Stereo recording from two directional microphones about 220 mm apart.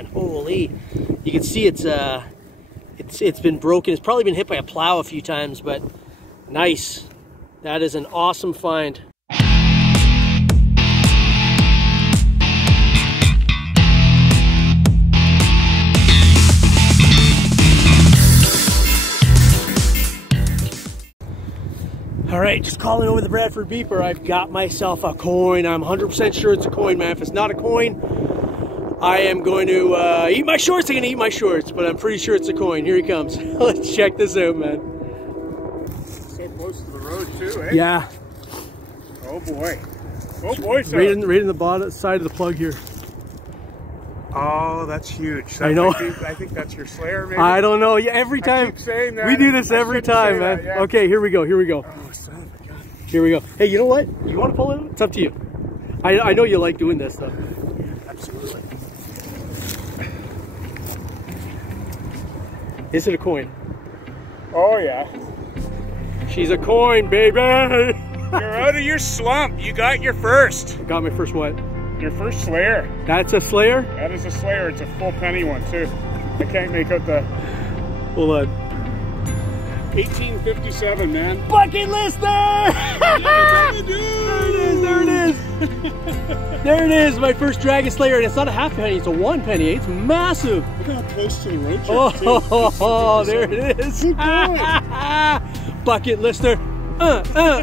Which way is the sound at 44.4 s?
Centre (ahead or behind).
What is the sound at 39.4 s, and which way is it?
Speech, 15° left (ahead or behind).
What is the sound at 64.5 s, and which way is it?
Speech, 20° left (ahead or behind).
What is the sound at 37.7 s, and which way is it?
Speech, 15° left (ahead or behind).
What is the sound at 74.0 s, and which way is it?
Speech, 5° right (ahead or behind).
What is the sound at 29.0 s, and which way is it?
Speech, centre (ahead or behind).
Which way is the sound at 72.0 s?
5° right (ahead or behind).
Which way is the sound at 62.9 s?
10° left (ahead or behind).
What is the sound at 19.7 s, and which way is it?
Music, centre (ahead or behind).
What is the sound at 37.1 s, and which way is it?
Vehicle, 5° left (ahead or behind).